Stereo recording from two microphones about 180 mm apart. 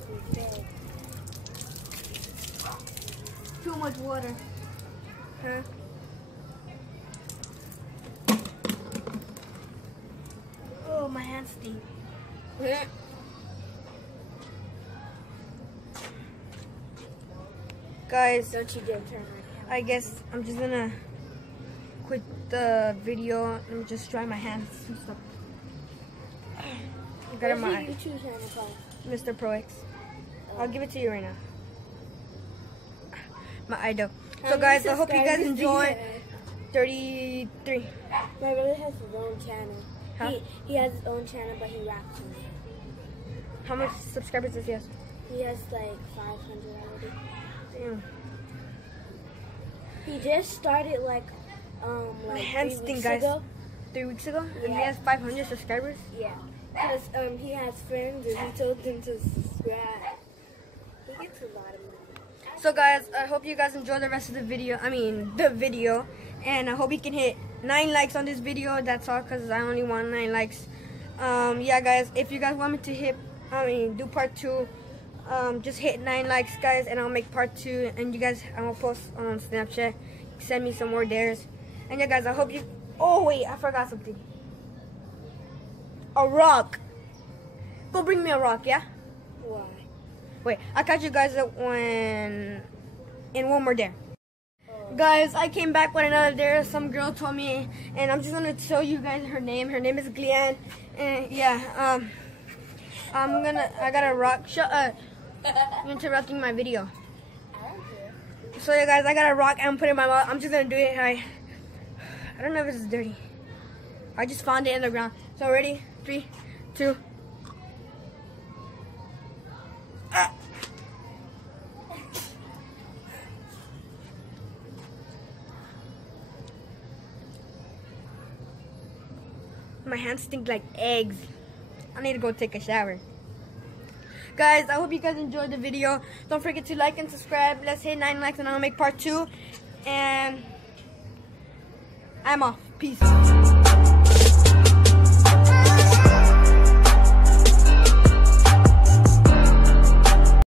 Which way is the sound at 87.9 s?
10° right (ahead or behind).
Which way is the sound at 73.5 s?
10° right (ahead or behind).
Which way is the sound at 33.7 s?
Centre (ahead or behind).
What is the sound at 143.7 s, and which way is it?
Music, centre (ahead or behind).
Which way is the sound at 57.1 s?
50° right (ahead or behind).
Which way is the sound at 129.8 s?
Centre (ahead or behind).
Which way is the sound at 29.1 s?
Centre (ahead or behind).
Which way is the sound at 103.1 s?
Centre (ahead or behind).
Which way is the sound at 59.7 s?
40° right (ahead or behind).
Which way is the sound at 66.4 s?
5° left (ahead or behind).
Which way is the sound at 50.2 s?
45° right (ahead or behind).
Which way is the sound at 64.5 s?
5° left (ahead or behind).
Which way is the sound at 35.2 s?
5° left (ahead or behind).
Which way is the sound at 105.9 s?
5° right (ahead or behind).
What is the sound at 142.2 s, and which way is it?
A woman's voice, centre (ahead or behind).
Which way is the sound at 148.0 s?
Centre (ahead or behind).